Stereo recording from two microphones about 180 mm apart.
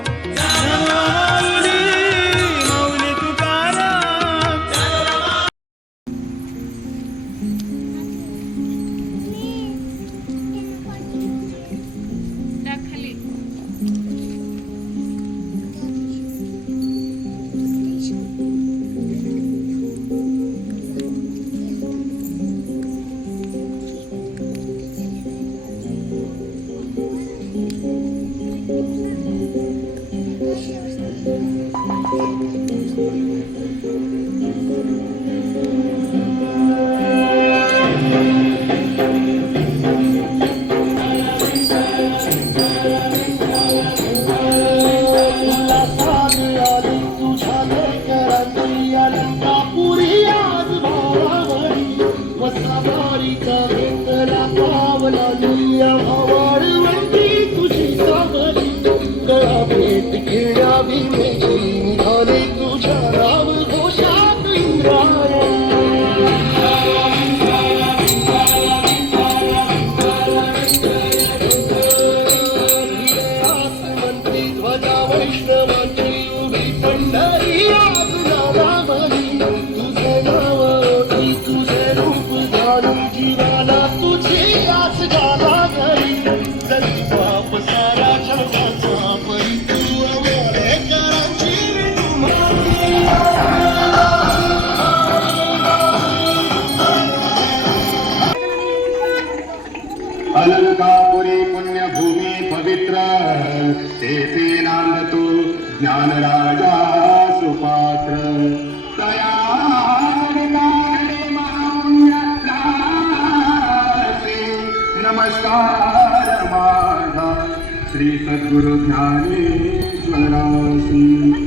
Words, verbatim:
अलंकापुरी पुण्यभूमि पवित्र तेथे नांदतो ज्ञानराजा सुपात्र दया नमस्कार माझा श्री सद्गुरु ज्ञानेश्वरासी।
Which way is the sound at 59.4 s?
60° right (ahead or behind).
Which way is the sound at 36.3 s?
40° right (ahead or behind).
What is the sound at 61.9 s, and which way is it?
Music, 65° right (ahead or behind).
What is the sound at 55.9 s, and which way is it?
Music, 55° right (ahead or behind).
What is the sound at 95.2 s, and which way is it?
Music, 10° left (ahead or behind).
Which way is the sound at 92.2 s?
50° right (ahead or behind).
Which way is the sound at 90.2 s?
40° right (ahead or behind).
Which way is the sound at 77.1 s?
65° right (ahead or behind).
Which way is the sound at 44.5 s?
40° right (ahead or behind).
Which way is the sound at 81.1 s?
65° right (ahead or behind).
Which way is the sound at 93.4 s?
5° right (ahead or behind).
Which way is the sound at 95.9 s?
35° left (ahead or behind).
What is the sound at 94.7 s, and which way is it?
Music, 30° left (ahead or behind).